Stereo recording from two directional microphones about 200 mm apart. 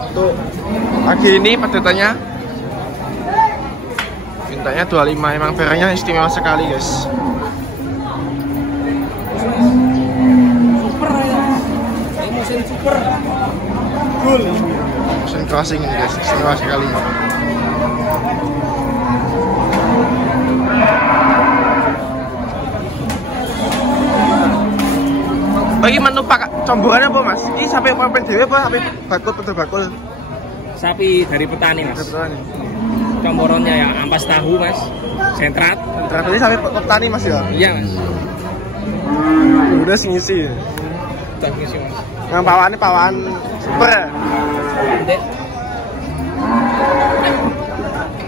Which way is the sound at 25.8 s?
Centre (ahead or behind).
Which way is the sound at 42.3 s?
15° left (ahead or behind).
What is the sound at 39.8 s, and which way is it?
Speech, 10° left (ahead or behind).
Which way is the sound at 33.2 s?
45° left (ahead or behind).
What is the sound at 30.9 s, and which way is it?
Speech, 45° left (ahead or behind).